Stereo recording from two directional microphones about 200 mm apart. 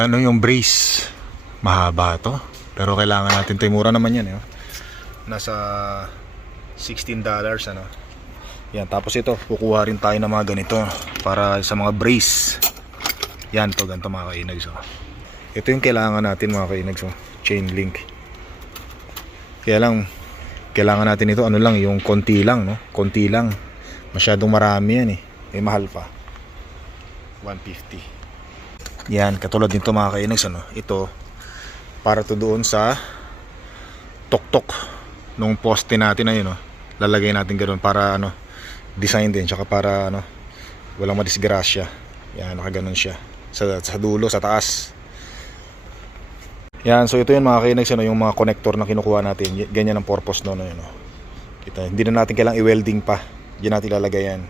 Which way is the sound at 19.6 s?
20° left (ahead or behind).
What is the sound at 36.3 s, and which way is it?
A man's voice, 5° left (ahead or behind).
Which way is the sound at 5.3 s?
5° right (ahead or behind).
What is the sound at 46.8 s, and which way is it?
Speech, 5° left (ahead or behind).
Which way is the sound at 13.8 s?
10° left (ahead or behind).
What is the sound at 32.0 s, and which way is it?
A man's voice, 15° left (ahead or behind).